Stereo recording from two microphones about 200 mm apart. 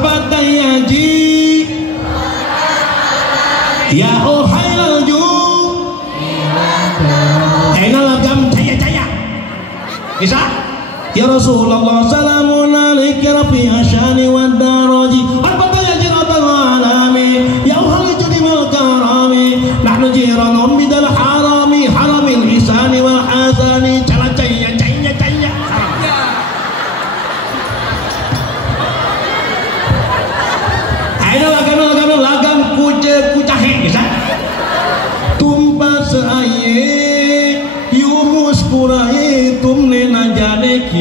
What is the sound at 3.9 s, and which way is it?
Music, 30° left (ahead or behind).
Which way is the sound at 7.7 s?
30° left (ahead or behind).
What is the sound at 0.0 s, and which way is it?
Music, 30° left (ahead or behind).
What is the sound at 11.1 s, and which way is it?
A man's voice, 30° left (ahead or behind).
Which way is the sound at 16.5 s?
30° left (ahead or behind).